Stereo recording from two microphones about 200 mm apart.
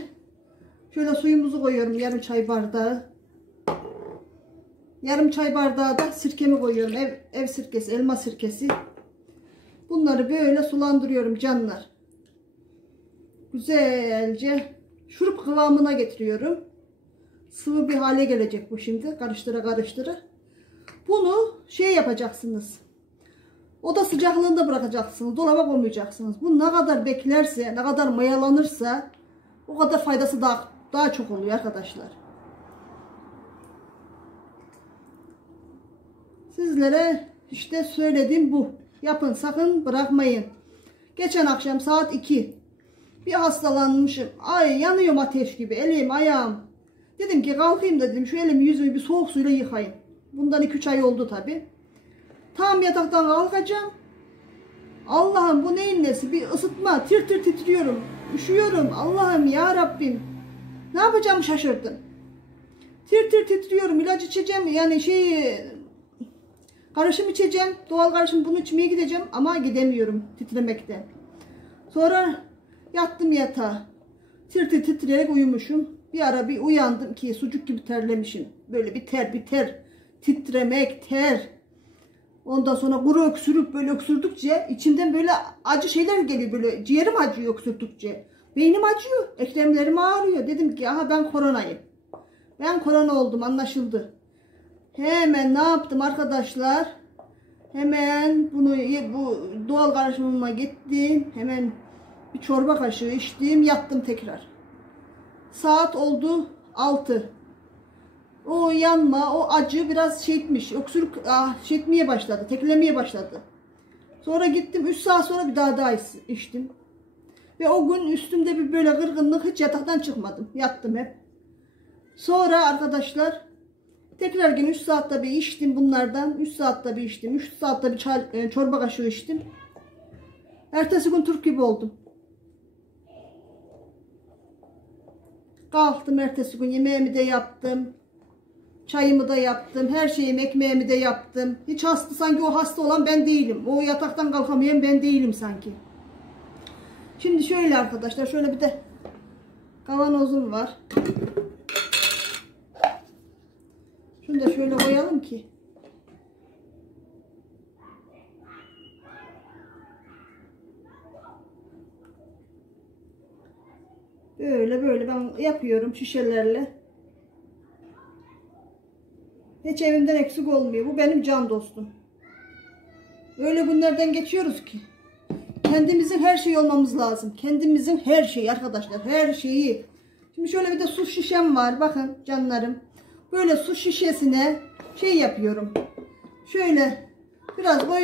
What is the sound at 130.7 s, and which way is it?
A woman's voice, 20° right (ahead or behind).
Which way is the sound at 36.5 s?
25° right (ahead or behind).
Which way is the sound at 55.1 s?
25° right (ahead or behind).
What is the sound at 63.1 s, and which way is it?
Speech, 25° right (ahead or behind).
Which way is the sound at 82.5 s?
25° right (ahead or behind).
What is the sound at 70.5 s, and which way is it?
Speech, 25° right (ahead or behind).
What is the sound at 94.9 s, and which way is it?
A woman's voice, 25° right (ahead or behind).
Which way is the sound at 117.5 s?
25° right (ahead or behind).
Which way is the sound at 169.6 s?
30° right (ahead or behind).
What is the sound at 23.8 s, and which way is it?
A woman's voice, 25° right (ahead or behind).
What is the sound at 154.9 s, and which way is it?
A woman's voice, 25° right (ahead or behind).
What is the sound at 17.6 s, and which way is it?
A woman's voice, 25° right (ahead or behind).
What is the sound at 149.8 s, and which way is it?
A woman's voice, 25° right (ahead or behind).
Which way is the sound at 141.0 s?
20° right (ahead or behind).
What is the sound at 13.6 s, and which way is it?
A woman's voice, 25° right (ahead or behind).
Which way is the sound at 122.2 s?
20° right (ahead or behind).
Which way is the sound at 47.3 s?
25° right (ahead or behind).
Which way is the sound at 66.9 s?
25° right (ahead or behind).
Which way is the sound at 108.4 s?
25° right (ahead or behind).